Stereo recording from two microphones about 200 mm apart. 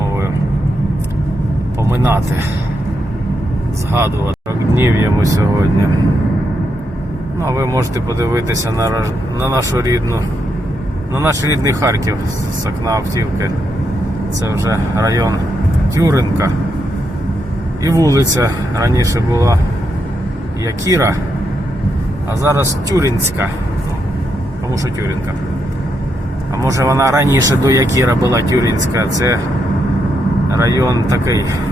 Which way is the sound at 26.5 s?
15° right (ahead or behind).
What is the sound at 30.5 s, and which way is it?
Speech, 15° right (ahead or behind).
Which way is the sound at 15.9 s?
15° right (ahead or behind).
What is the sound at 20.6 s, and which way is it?
Speech, 15° right (ahead or behind).